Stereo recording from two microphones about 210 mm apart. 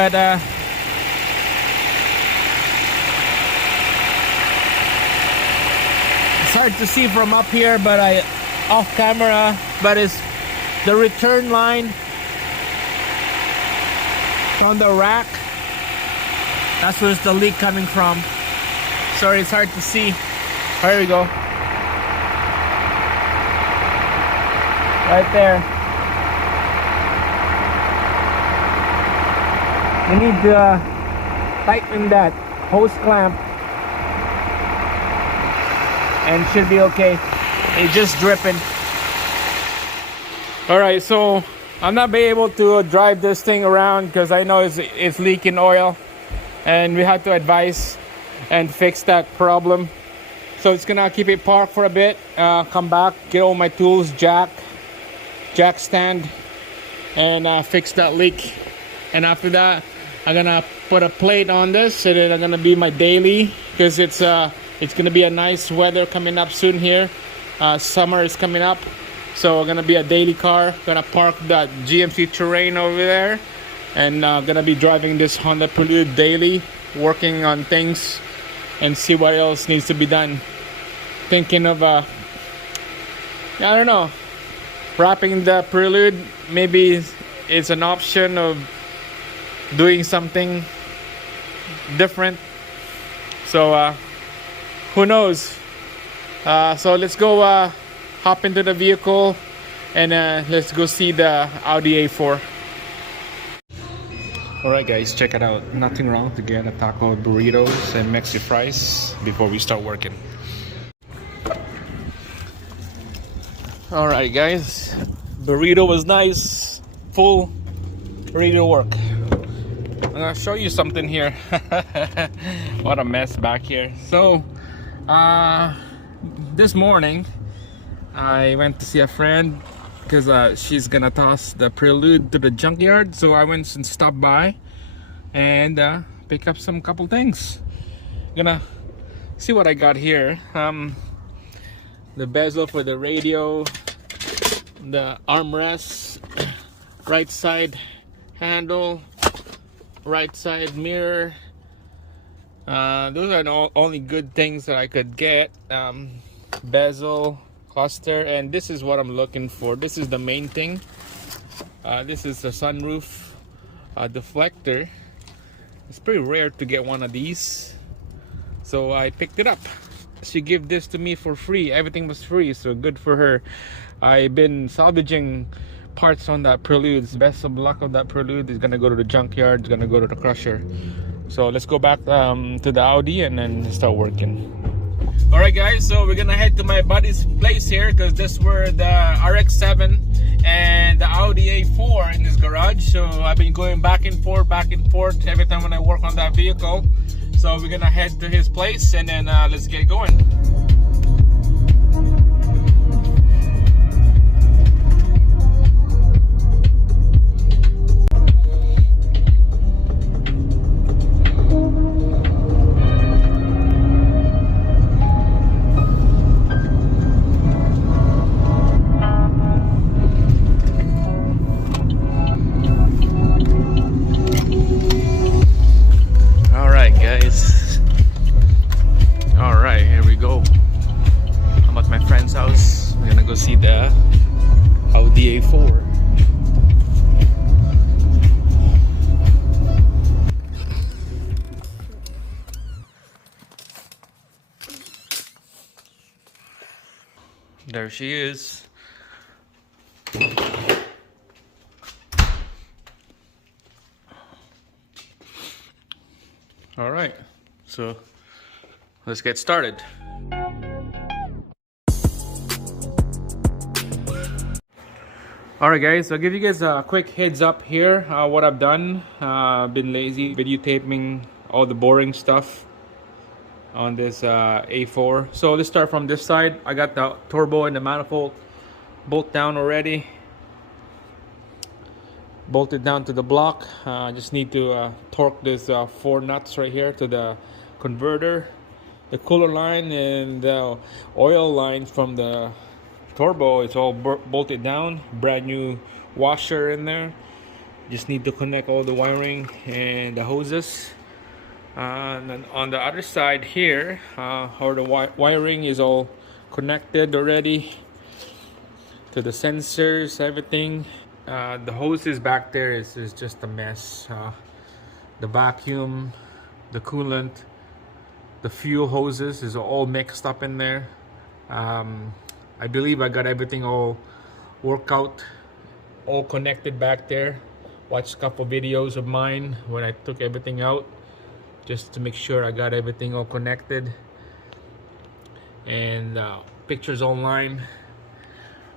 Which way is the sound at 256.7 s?
30° left (ahead or behind).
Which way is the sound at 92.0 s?
15° right (ahead or behind).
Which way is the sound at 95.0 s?
10° right (ahead or behind).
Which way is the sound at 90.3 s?
15° right (ahead or behind).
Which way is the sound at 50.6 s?
35° right (ahead or behind).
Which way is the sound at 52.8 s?
15° right (ahead or behind).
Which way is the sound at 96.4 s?
15° right (ahead or behind).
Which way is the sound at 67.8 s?
30° right (ahead or behind).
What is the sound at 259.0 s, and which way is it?
A man's voice, 15° right (ahead or behind).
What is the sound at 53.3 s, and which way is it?
A man's voice, 30° right (ahead or behind).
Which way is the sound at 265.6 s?
Centre (ahead or behind).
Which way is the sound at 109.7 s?
20° right (ahead or behind).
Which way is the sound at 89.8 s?
15° right (ahead or behind).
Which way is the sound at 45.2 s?
35° right (ahead or behind).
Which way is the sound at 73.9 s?
25° right (ahead or behind).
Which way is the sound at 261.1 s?
Centre (ahead or behind).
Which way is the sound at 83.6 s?
25° right (ahead or behind).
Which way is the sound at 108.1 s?
45° right (ahead or behind).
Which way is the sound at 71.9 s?
15° right (ahead or behind).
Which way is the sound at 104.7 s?
40° right (ahead or behind).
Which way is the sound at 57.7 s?
45° right (ahead or behind).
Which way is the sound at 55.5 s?
30° right (ahead or behind).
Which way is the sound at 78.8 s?
35° right (ahead or behind).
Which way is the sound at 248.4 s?
15° right (ahead or behind).